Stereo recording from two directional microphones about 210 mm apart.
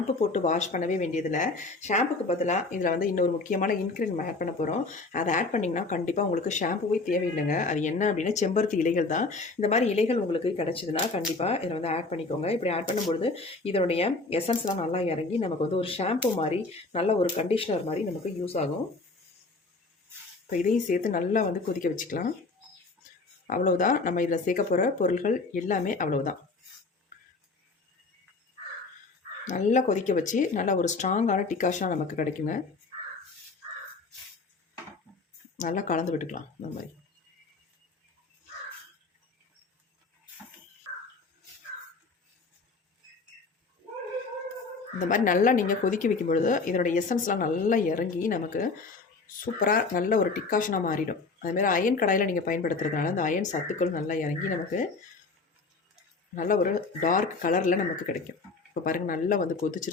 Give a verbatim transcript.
Shampoo போட்டு wash பண்ணவே வேண்டியதில்லை. ஷாம்புக்கு பதிலாக இதில் வந்து இன்னொரு முக்கியமான இன்க்ரீடியன்ட் ஆட் பண்ண போகிறோம். அதை ஆட் பண்ணிங்கன்னா கண்டிப்பாக உங்களுக்கு ஷாம்புவே தேவையில்லைங்க. அது என்ன அப்படின்னா செம்பருத்தி இலைகள் தான். இந்த மாதிரி இலைகள் உங்களுக்கு கிடைச்சதுன்னா கண்டிப்பாக இதை வந்து ஆட் பண்ணிக்கோங்க. இப்படி ஆட் பண்ணும்பொழுது இதனுடைய எசன்ஸ்லாம் நல்லா இறங்கி நமக்கு வந்து ஒரு ஷாம்பு மாதிரி நல்ல ஒரு கண்டிஷனர் மாதிரி நமக்கு யூஸ் ஆகும். இப்போ இதையும் சேர்த்து நல்லா வந்து கொதிக்க வச்சுக்கலாம். அவ்வளவுதான், நம்ம இதில் சேர்க்க போகிற பொருள்கள் எல்லாமே அவ்வளவுதான். நல்லா கொதிக்க வச்சு நல்லா ஒரு ஸ்ட்ராங்கான டிகாஷனாக நமக்கு கிடைக்குங்க. நல்லா கலந்து விட்டுக்கலாம். இந்த மாதிரி இந்த மாதிரி நல்லா நீங்கள் கொதிக்க வைக்கும் பொழுது இதனுடைய எசன்ஸ்லாம் நல்லா இறங்கி நமக்கு சூப்பராக நல்ல ஒரு டிகாஷனாக மாறிடும். அதுமாதிரி அயன் கடாயில் நீங்கள் பயன்படுத்துறதுனால அந்த அயன் சத்துக்கள் நல்லா இறங்கி நமக்கு நல்ல ஒரு டார்க் கலரில் நமக்கு கிடைக்கும். இப்போ பாருங்கள் நல்லா வந்து கொதிச்சு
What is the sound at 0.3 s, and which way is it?
Speech, 35° left (ahead or behind).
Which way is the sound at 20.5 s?
35° left (ahead or behind).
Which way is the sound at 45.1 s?
40° left (ahead or behind).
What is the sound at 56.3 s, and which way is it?
Speech, 40° left (ahead or behind).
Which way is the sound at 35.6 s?
40° left (ahead or behind).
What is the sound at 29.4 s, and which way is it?
Speech, 35° left (ahead or behind).